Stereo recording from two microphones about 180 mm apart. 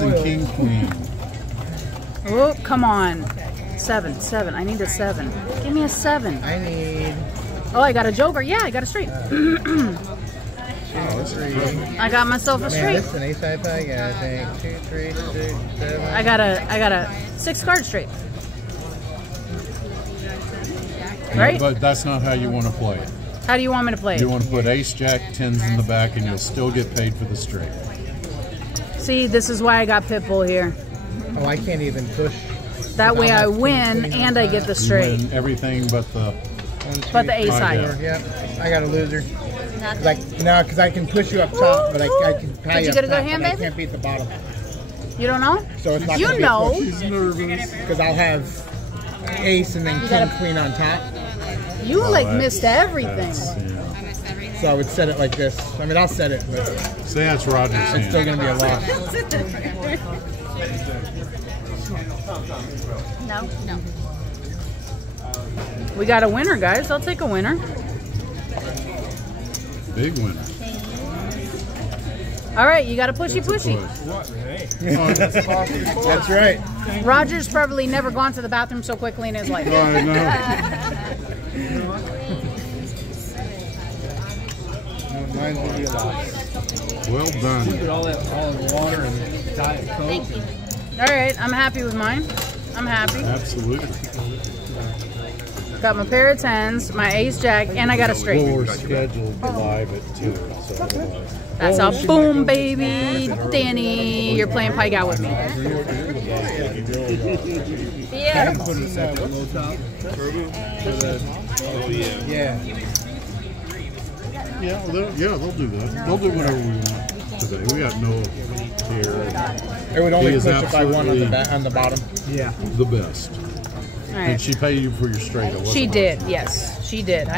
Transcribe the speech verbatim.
King, queen. Oh, come on. Seven, seven. I need a seven. Give me a seven. I need... Oh, I got a joker. Yeah, I got a straight. Uh, two, three. I got myself a straight. Man, this is an ace high pie guy, I think. Two, three, six, seven. I got a, I got a six card straight. Right? Yeah, but that's not how you want to play it. How do you want me to play it? You want to put ace, jack, tens in the back, and you'll still get paid for the straight. See, this is why I got Pitbull here. Oh, I can't even push. That way I win and I get the straight. You win everything but the One, two, but the ace high. Yeah, I got a loser. Like no, because I can push you up top, but I, I can tie you up top, but hand, I can't beat the bottom. You don't know? So it's not you know. She's nervous because I'll have ace and then king gotta, queen on top. You oh, like missed everything. Yeah. So I would set it like this. I mean, I'll set it, but say that's Roger's it's hand. Still gonna be a loss. No, no. We got a winner, guys. I'll take a winner. Big winner. All right, you got a pushy pushy. That's right. Roger's probably never gone to the bathroom so quickly in his life. Oh, I know. Mine will be a loss. Well done. Put all that all in water and Diet Coke. Thank you. All right, I'm happy with mine. I'm happy. Absolutely. Got my pair of tens, my ace jack, and I got a straight. We're scheduled live at two. So, uh, that's a boom, baby. Danny, you're playing Pike Out with me. Yeah. Oh, yeah. Yeah. Yeah, they'll, yeah, they'll do that. They'll do whatever we want today. We got no here. It would only push if I won on the, on the bottom. Yeah. The best. All right. Did she pay you for your straight? She did, yes. She did.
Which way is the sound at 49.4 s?
65° right (ahead or behind).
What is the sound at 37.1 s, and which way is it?
Speech, 10° right (ahead or behind).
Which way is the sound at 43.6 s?
55° right (ahead or behind).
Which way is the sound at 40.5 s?
70° right (ahead or behind).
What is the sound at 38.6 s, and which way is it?
Speech, 70° right (ahead or behind).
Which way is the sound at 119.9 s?
60° right (ahead or behind).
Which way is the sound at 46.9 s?
60° left (ahead or behind).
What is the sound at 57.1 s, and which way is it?
Speech, 50° left (ahead or behind).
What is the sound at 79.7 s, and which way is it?
Speech, 50° left (ahead or behind).